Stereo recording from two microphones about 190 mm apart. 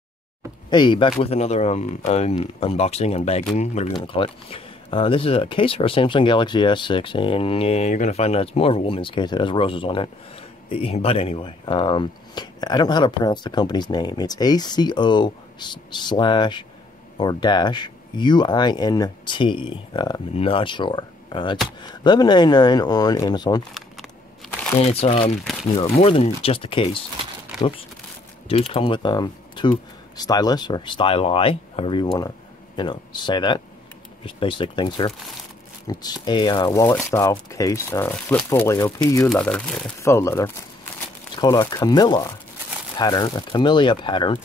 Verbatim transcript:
Hey, back with another um, um unboxing, unbagging, whatever you want to call it. Uh, this is a case for a Samsung Galaxy S six, and yeah, you're going to find that it's more of a woman's case. It has roses on it. But anyway, um, I don't know how to pronounce the company's name. It's A C O slash or dash U I N T. Uh, I'm not sure. Uh, it's eleven ninety-nine on Amazon, and it's um you know more than just a case. Oops, dudes come with um two stylus or styli, however you want to you know say that. Just basic things here. It's a uh, wallet style case, uh, flip folio, P U leather, faux leather. It's called a Camilla pattern, a Camellia pattern.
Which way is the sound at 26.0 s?
30° left (ahead or behind).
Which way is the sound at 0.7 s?
25° left (ahead or behind).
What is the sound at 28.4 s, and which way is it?
Speech, 30° left (ahead or behind).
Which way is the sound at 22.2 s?
20° left (ahead or behind).